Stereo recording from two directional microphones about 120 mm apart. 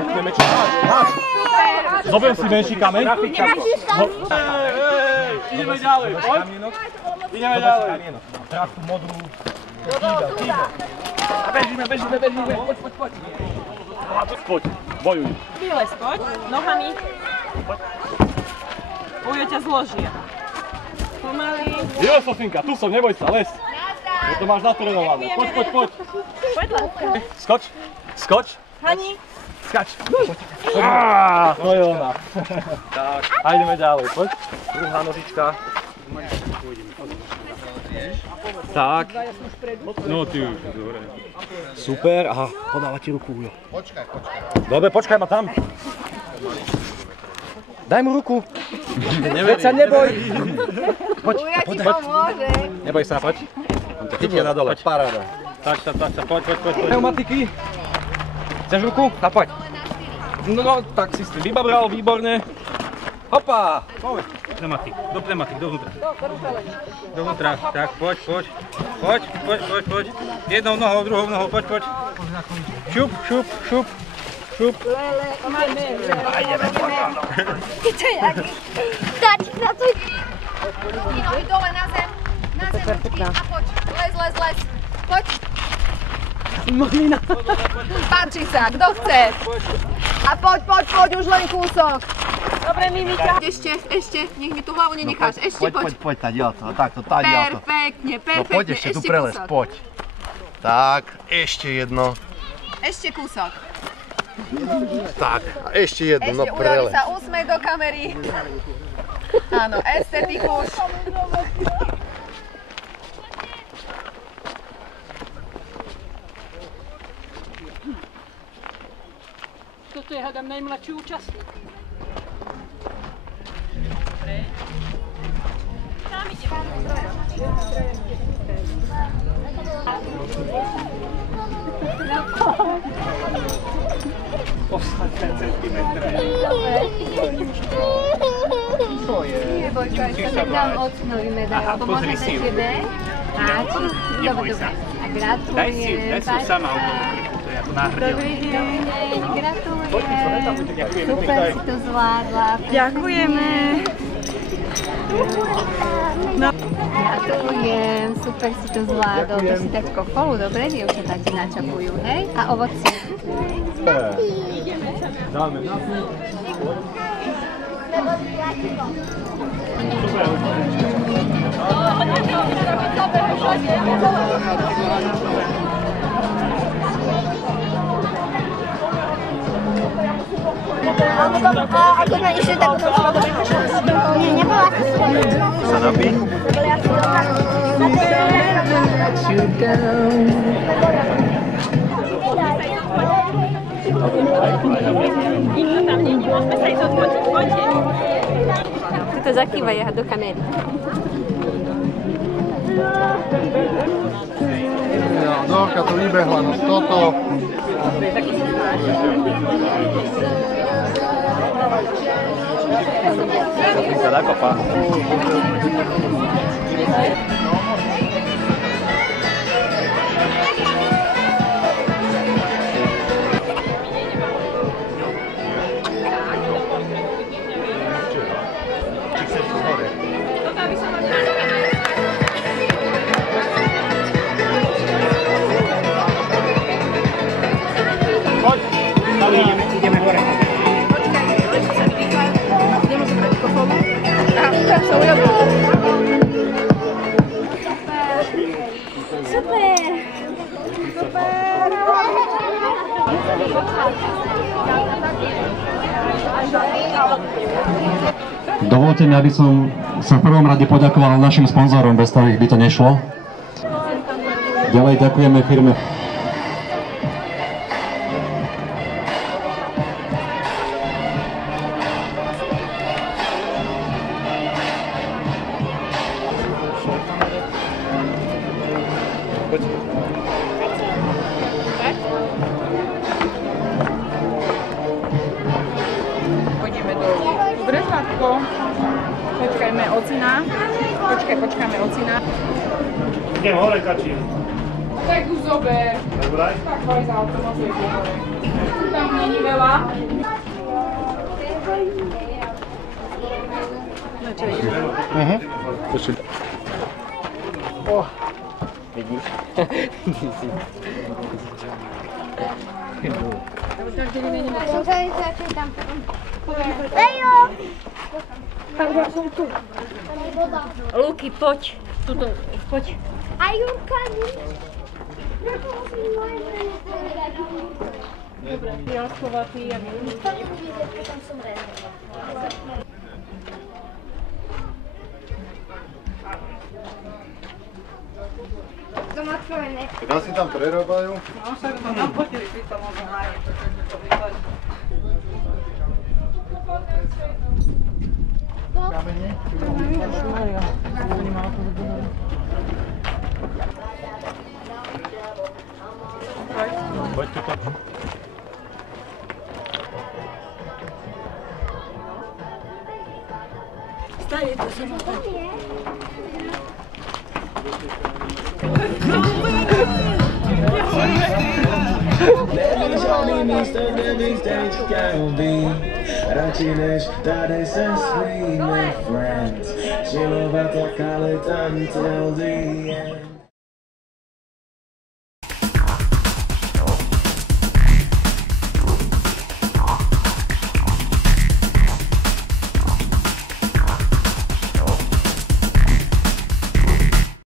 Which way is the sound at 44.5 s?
10° right (ahead or behind).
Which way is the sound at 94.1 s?
15° right (ahead or behind).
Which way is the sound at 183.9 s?
15° right (ahead or behind).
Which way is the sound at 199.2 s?
15° left (ahead or behind).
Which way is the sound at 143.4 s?
15° right (ahead or behind).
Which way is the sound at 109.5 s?
10° right (ahead or behind).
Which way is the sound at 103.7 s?
25° right (ahead or behind).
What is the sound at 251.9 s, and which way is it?
Children playing, 25° right (ahead or behind).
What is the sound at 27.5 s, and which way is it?
Speech, 25° right (ahead or behind).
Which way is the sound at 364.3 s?
10° right (ahead or behind).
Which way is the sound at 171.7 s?
Centre (ahead or behind).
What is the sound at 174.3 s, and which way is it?
Speech, 10° right (ahead or behind).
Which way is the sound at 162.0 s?
5° right (ahead or behind).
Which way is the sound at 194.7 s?
5° left (ahead or behind).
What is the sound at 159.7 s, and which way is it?
Speech, 25° right (ahead or behind).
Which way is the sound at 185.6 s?
5° right (ahead or behind).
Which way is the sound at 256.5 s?
35° right (ahead or behind).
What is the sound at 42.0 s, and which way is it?
Speech, 10° right (ahead or behind).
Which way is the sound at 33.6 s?
5° left (ahead or behind).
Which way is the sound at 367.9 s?
20° right (ahead or behind).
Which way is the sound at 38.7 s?
5° right (ahead or behind).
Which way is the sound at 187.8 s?
5° left (ahead or behind).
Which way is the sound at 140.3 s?
15° right (ahead or behind).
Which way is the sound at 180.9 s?
Centre (ahead or behind).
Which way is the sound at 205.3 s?
10° left (ahead or behind).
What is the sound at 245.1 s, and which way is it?
Music, 35° right (ahead or behind).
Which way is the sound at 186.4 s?
10° left (ahead or behind).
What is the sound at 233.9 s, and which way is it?
Music, centre (ahead or behind).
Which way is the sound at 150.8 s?
25° right (ahead or behind).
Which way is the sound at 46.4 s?
25° right (ahead or behind).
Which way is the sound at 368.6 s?
10° left (ahead or behind).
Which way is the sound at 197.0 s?
Centre (ahead or behind).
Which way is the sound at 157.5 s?
20° right (ahead or behind).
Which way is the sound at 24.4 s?
85° right.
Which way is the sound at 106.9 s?
10° right (ahead or behind).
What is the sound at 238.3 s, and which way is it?
Music, 50° right (ahead or behind).